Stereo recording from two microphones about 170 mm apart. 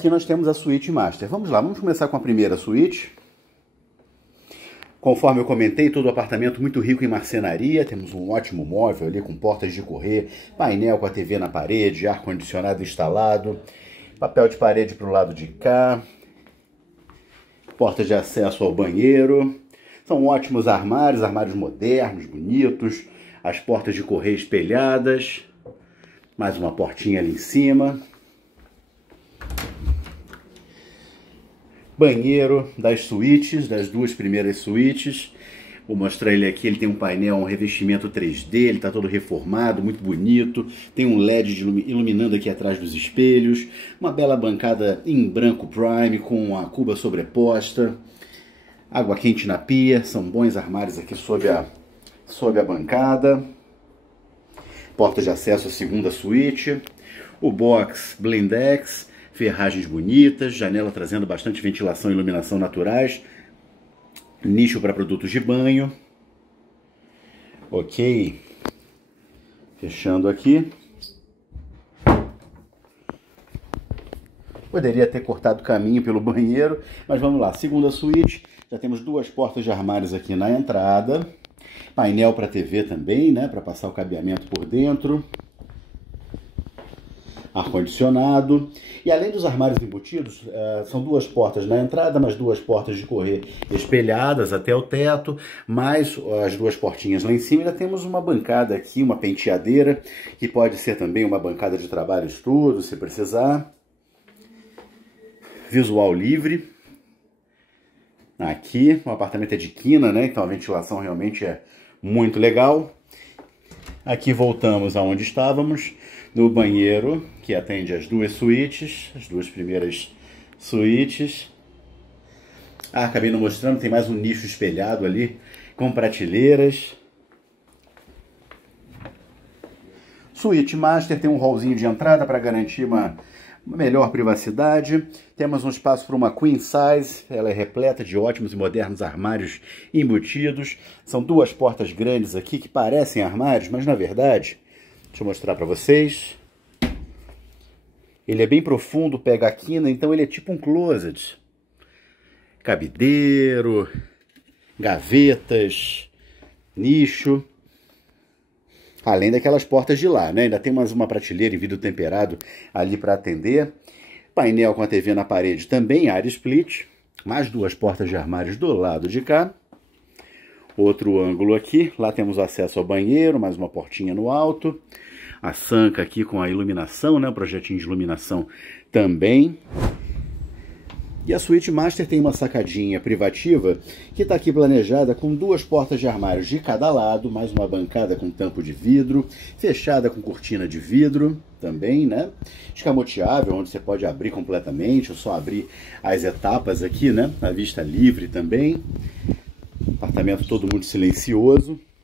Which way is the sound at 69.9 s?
5° right (ahead or behind).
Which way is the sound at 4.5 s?
10° right (ahead or behind).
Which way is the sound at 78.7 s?
15° right (ahead or behind).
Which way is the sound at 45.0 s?
30° right (ahead or behind).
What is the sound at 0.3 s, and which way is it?
Speech, 20° right (ahead or behind).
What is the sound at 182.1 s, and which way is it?
Speech, 35° right (ahead or behind).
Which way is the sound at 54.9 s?
20° right (ahead or behind).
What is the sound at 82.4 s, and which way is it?
Speech, 40° right (ahead or behind).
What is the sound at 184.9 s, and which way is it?
Speech, 10° right (ahead or behind).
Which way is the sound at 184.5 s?
30° right (ahead or behind).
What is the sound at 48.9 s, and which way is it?
Speech, 20° right (ahead or behind).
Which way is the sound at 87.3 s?
35° right (ahead or behind).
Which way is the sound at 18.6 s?
15° right (ahead or behind).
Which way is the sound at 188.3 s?
20° right (ahead or behind).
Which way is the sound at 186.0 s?
35° right (ahead or behind).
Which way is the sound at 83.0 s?
25° right (ahead or behind).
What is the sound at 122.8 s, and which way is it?
Speech, 20° right (ahead or behind).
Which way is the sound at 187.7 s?
50° right (ahead or behind).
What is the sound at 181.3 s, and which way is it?
Speech, 15° right (ahead or behind).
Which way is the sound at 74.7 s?
10° right (ahead or behind).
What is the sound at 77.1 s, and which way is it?
Speech, 35° right (ahead or behind).